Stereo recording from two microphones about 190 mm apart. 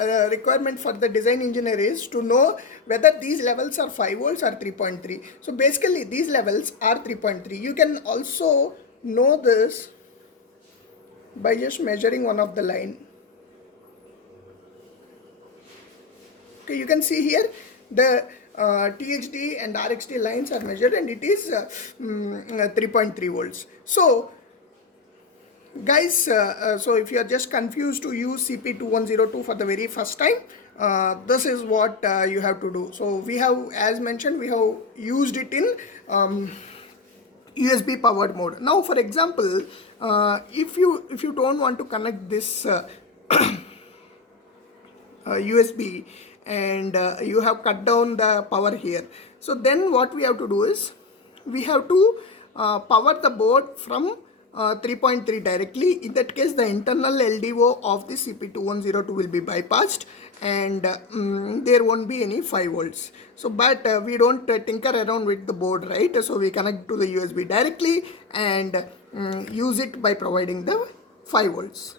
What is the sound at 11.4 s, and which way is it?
Speech, 45° left (ahead or behind).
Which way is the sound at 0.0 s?
40° left (ahead or behind).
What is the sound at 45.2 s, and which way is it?
Speech, 35° left (ahead or behind).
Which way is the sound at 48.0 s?
35° left (ahead or behind).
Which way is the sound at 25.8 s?
45° left (ahead or behind).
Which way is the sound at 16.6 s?
45° left (ahead or behind).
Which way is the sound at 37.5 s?
20° left (ahead or behind).